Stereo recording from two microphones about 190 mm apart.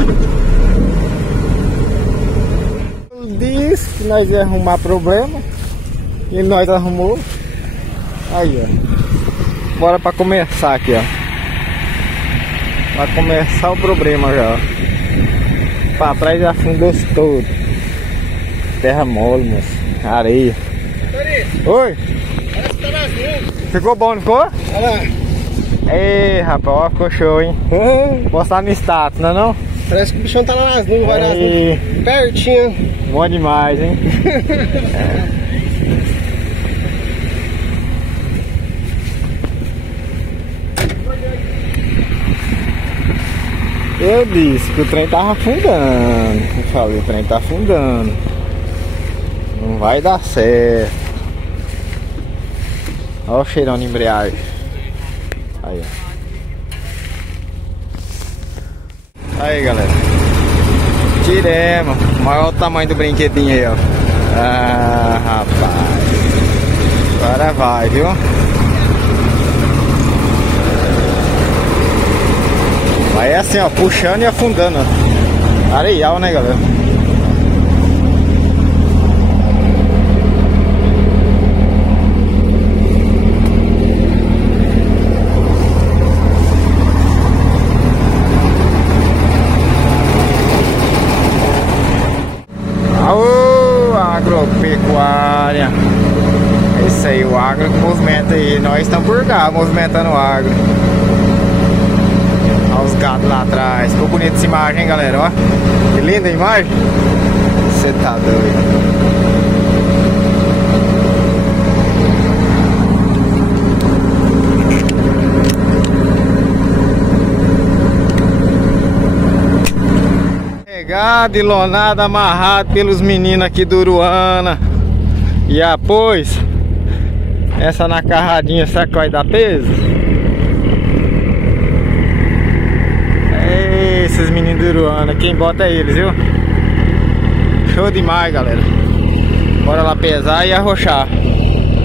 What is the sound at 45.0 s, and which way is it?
Speech, 25° right (ahead or behind).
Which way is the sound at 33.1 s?
25° right (ahead or behind).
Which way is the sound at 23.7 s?
5° right (ahead or behind).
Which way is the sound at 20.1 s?
10° right (ahead or behind).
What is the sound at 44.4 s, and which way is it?
Speech, 15° right (ahead or behind).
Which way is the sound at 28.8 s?
15° right (ahead or behind).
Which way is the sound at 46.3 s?
30° right (ahead or behind).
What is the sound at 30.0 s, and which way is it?
Speech, 90° right.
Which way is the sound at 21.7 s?
25° right (ahead or behind).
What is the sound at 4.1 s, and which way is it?
Speech, 25° right (ahead or behind).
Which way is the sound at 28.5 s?
Centre (ahead or behind).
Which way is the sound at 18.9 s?
5° left (ahead or behind).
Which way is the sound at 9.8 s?
5° right (ahead or behind).